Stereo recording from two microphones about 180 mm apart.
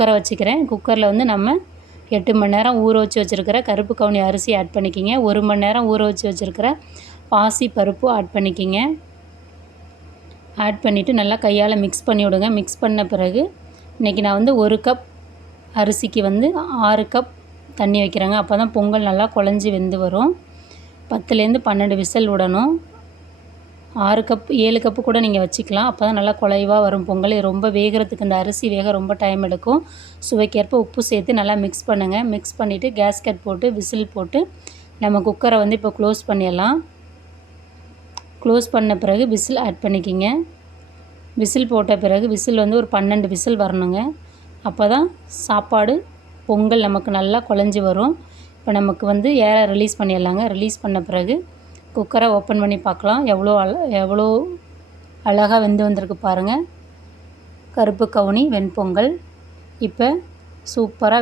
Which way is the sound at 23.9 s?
30° right (ahead or behind).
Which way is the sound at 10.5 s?
35° right (ahead or behind).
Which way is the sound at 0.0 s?
30° right (ahead or behind).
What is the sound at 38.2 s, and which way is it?
A woman's voice, 30° right (ahead or behind).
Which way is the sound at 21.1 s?
30° right (ahead or behind).